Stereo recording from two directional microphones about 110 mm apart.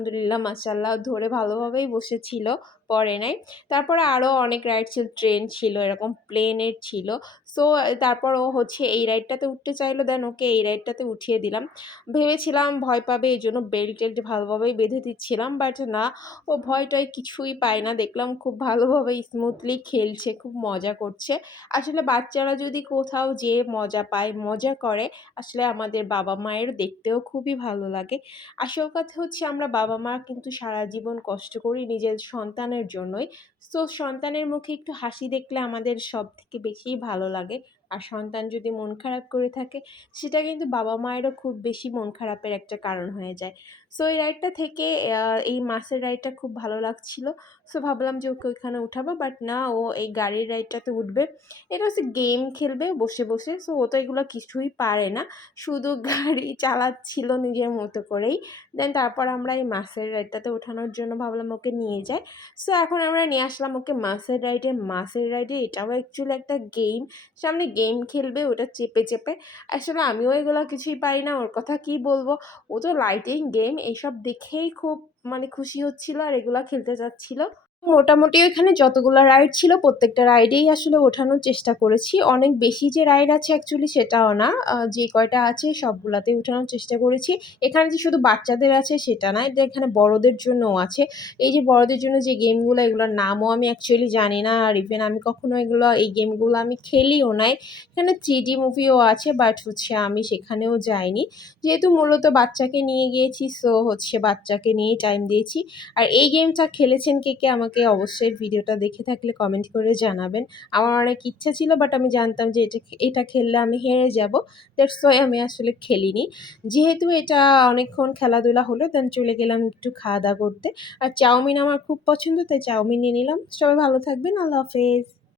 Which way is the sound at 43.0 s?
30° left (ahead or behind).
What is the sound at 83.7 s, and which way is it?
A woman's voice, 40° left (ahead or behind).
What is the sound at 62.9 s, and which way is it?
Speech, 35° left (ahead or behind).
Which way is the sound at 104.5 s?
50° left (ahead or behind).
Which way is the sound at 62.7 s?
45° left (ahead or behind).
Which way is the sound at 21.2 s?
40° left (ahead or behind).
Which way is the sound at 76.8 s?
50° left (ahead or behind).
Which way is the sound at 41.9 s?
40° left (ahead or behind).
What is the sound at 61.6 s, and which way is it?
Speech, 40° left (ahead or behind).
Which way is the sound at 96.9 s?
50° left (ahead or behind).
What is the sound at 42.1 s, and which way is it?
A woman's voice, 60° left (ahead or behind).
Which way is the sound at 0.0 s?
40° left (ahead or behind).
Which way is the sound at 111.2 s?
45° left (ahead or behind).